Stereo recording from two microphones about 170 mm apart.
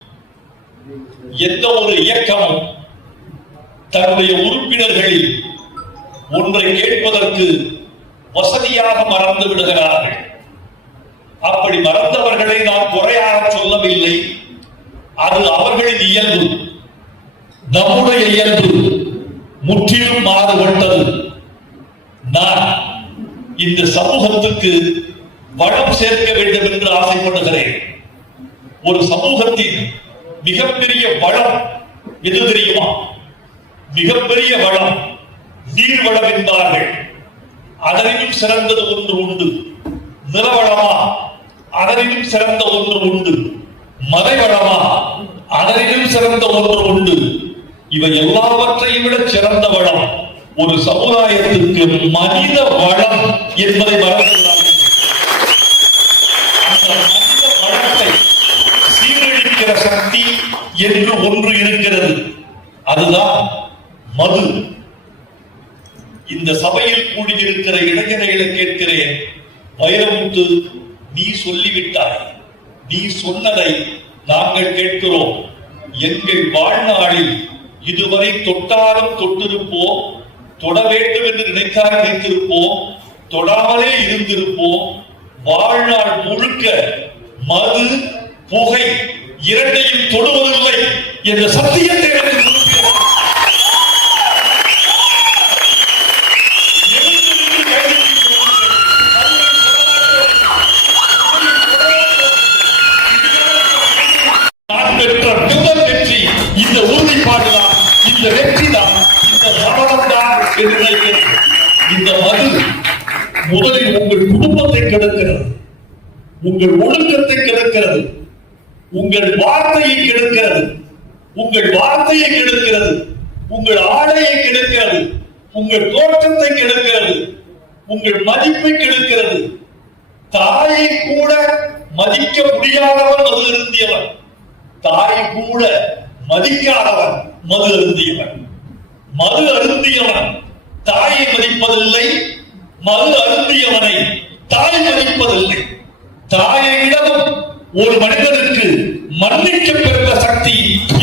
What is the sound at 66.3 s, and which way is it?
A man's voice, 35° left (ahead or behind).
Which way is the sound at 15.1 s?
35° left (ahead or behind).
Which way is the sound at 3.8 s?
35° left (ahead or behind).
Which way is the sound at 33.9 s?
35° left (ahead or behind).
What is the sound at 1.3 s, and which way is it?
A man's voice, 35° left (ahead or behind).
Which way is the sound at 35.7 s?
35° left (ahead or behind).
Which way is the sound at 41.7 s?
35° left (ahead or behind).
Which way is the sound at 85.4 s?
35° left (ahead or behind).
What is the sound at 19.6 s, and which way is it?
A man's voice, 35° left (ahead or behind).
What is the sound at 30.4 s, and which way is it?
A man's voice, 35° left (ahead or behind).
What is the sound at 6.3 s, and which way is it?
A man's voice, 35° left (ahead or behind).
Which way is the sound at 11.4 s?
35° left (ahead or behind).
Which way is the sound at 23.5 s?
35° left (ahead or behind).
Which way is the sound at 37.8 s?
35° left (ahead or behind).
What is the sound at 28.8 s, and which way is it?
A man's voice, 35° left (ahead or behind).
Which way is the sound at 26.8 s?
35° left (ahead or behind).